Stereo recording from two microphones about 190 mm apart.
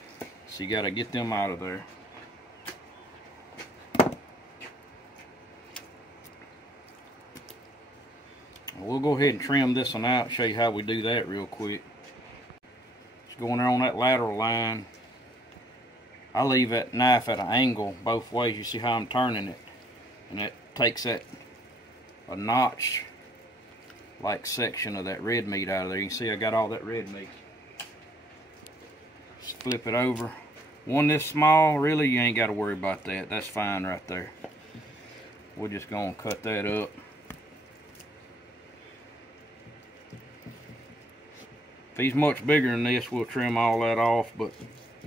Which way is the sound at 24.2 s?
15° left (ahead or behind).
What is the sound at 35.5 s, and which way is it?
Speech, 15° left (ahead or behind).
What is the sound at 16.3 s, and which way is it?
Speech, 15° left (ahead or behind).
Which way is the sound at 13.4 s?
15° left (ahead or behind).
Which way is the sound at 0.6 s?
20° left (ahead or behind).